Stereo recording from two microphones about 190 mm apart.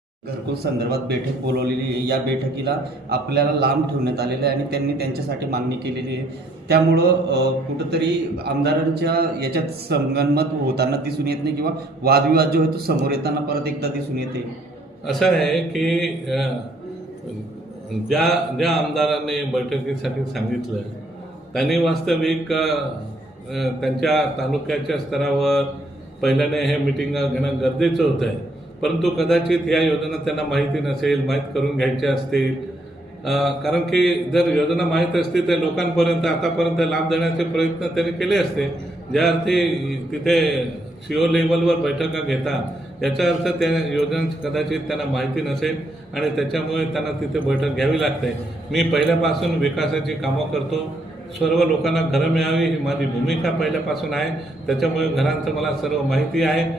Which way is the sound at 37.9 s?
Centre (ahead or behind).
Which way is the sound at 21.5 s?
Centre (ahead or behind).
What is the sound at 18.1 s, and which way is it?
A man's voice, centre (ahead or behind).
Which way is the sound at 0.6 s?
60° right (ahead or behind).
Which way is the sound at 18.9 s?
Centre (ahead or behind).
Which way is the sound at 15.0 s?
Centre (ahead or behind).